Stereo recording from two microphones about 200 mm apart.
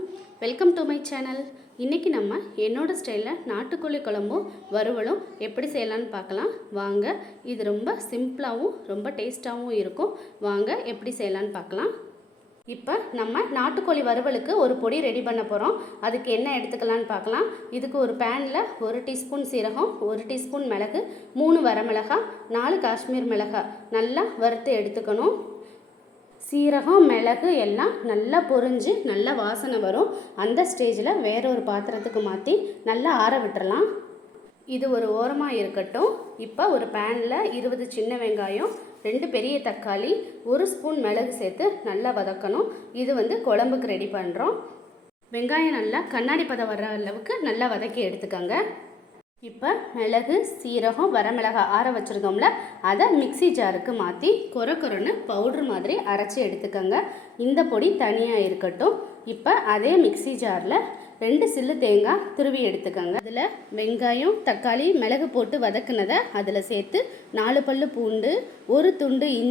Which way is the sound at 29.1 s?
25° left (ahead or behind).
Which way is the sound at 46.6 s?
5° left (ahead or behind).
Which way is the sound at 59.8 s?
10° left (ahead or behind).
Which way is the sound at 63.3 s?
15° left (ahead or behind).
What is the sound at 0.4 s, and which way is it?
A woman's voice, centre (ahead or behind).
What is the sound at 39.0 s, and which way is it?
A woman's voice, 10° right (ahead or behind).